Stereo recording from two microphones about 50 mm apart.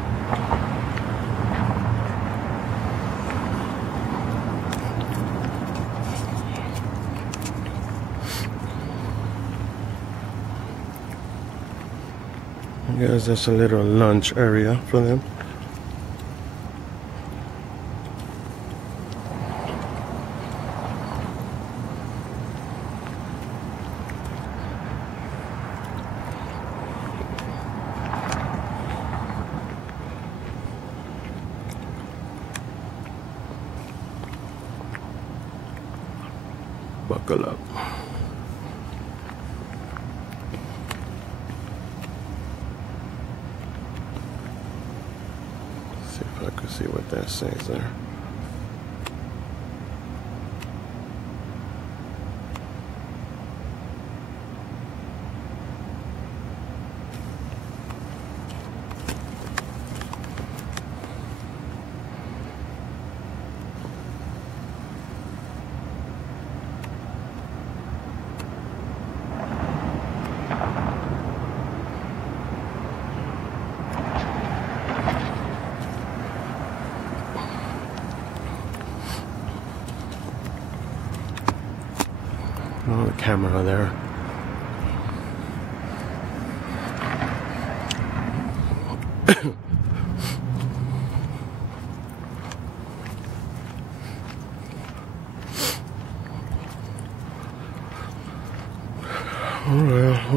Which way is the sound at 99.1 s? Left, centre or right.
Centre.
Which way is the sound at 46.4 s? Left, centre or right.
Centre.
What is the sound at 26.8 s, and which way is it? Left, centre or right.
Vehicle, left.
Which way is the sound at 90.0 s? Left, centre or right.
Centre.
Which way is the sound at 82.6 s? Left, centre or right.
Centre.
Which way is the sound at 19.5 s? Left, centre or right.
Centre.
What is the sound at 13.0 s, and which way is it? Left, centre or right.
Speech, centre.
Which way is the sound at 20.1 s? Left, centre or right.
Centre.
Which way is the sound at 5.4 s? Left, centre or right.
Left.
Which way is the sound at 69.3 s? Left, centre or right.
Centre.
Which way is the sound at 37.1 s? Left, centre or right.
Centre.